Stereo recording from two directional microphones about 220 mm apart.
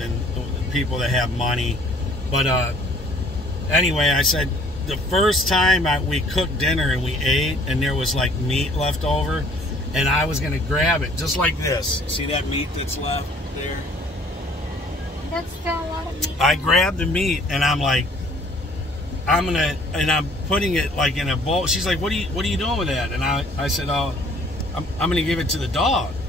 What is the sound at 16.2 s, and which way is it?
Speech, centre (ahead or behind).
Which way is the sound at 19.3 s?
Centre (ahead or behind).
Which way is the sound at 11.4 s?
15° left (ahead or behind).